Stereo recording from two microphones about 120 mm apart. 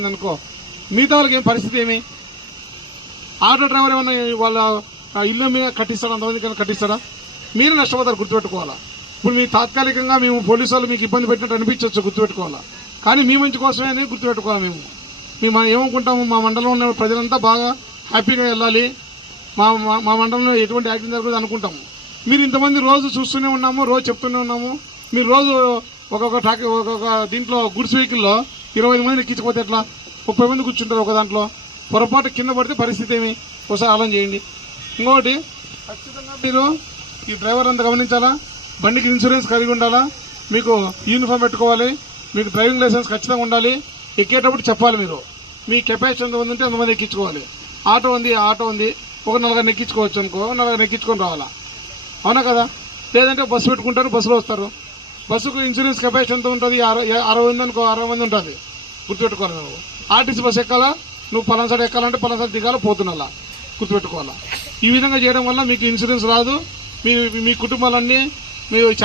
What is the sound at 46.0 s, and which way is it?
Speech, 40° right (ahead or behind).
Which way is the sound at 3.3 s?
40° right (ahead or behind).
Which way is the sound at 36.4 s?
45° right (ahead or behind).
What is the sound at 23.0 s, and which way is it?
Speech, 40° right (ahead or behind).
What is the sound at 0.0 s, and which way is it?
A man's voice, 40° right (ahead or behind).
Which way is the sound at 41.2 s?
40° right (ahead or behind).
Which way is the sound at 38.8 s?
30° right (ahead or behind).